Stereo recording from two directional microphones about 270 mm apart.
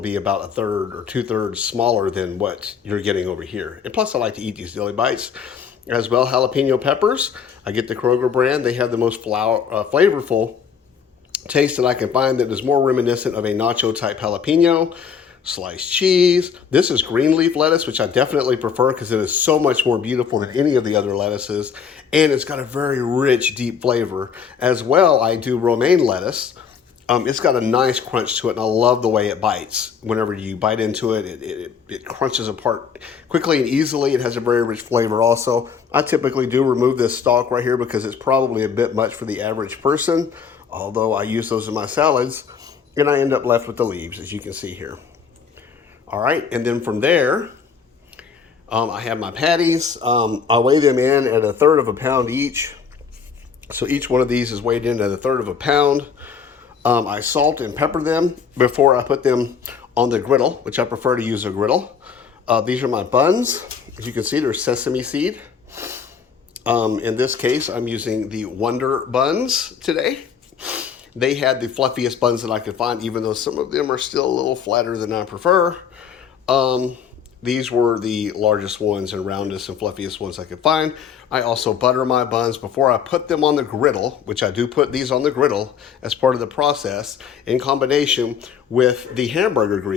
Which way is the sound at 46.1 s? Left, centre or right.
Centre.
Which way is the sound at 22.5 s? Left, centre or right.
Centre.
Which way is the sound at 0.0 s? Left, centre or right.
Centre.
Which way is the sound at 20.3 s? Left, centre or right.
Centre.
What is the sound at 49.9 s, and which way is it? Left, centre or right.
Speech, right.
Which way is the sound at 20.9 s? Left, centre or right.
Centre.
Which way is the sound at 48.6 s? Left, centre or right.
Centre.